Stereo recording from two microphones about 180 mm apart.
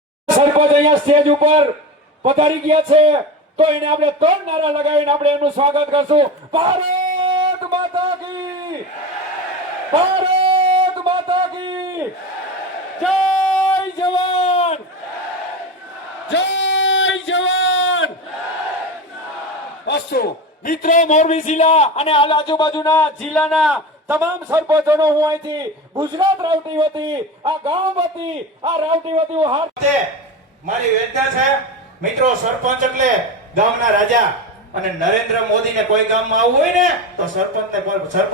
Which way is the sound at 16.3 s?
90° left.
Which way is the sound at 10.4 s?
30° right (ahead or behind).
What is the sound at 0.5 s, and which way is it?
A man's voice, 30° right (ahead or behind).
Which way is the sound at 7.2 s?
30° right (ahead or behind).